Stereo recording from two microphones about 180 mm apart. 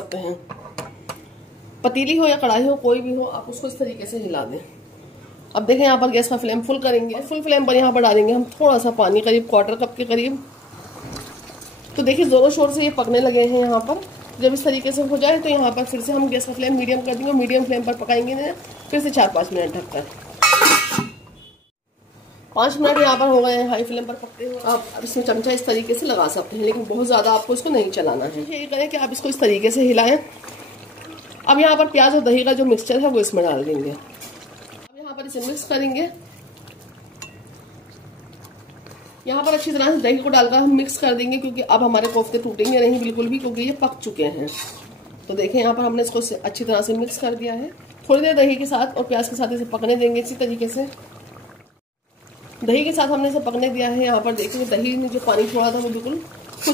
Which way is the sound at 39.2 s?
70° left (ahead or behind).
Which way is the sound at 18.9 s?
40° left (ahead or behind).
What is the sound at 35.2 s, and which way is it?
A woman's voice, 70° left (ahead or behind).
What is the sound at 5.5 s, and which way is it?
A woman's voice, 30° left (ahead or behind).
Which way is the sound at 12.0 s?
40° left (ahead or behind).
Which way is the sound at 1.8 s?
35° left (ahead or behind).